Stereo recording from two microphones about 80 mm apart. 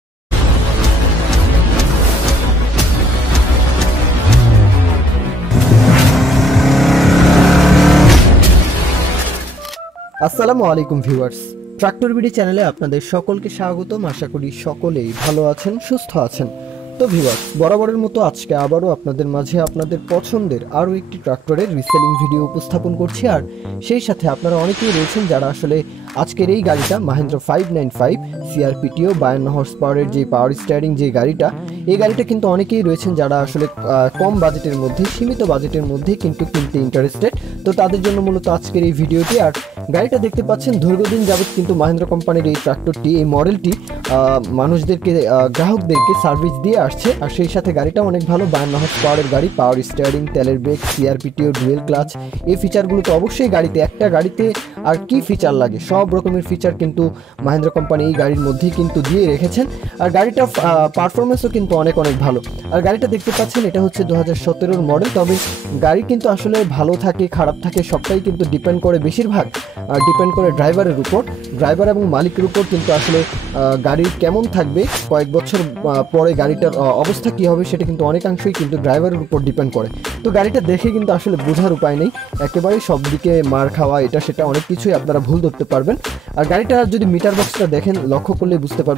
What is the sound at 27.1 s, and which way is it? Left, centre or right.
Speech, centre.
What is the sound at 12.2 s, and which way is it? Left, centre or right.
Speech, right.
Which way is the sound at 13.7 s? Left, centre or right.
Centre.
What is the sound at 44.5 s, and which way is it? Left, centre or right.
Speech, centre.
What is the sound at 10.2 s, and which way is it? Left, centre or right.
Speech, right.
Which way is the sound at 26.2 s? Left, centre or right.
Centre.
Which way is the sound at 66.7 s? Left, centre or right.
Centre.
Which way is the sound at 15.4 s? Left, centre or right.
Centre.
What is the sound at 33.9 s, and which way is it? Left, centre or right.
Speech, centre.